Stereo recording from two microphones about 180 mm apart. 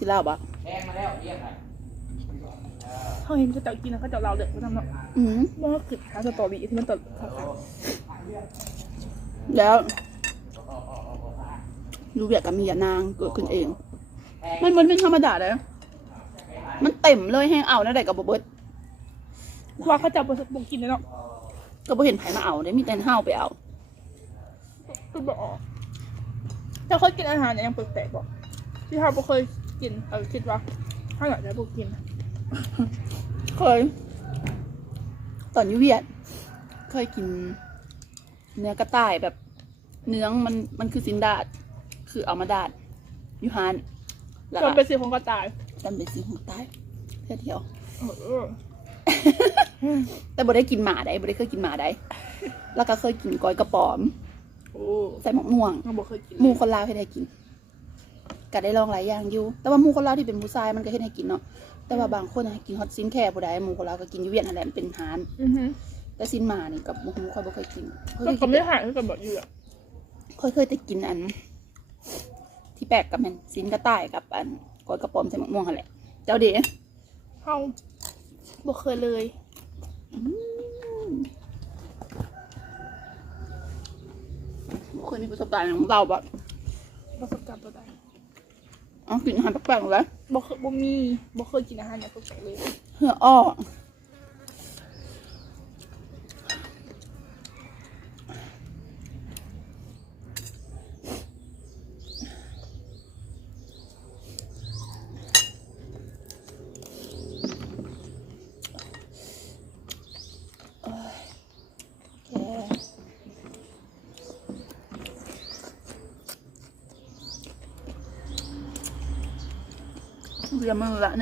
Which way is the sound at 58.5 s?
15° right (ahead or behind).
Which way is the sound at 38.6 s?
10° right (ahead or behind).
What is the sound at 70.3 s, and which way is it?
Speech, 10° right (ahead or behind).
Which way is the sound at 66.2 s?
15° right (ahead or behind).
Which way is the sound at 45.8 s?
15° right (ahead or behind).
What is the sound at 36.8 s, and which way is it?
A woman's voice, 10° right (ahead or behind).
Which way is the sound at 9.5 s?
15° right (ahead or behind).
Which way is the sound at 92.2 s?
15° right (ahead or behind).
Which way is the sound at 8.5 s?
15° right (ahead or behind).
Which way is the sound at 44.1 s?
15° left (ahead or behind).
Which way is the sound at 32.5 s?
15° right (ahead or behind).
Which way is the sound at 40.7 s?
10° right (ahead or behind).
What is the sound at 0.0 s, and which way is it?
Speech, 15° right (ahead or behind).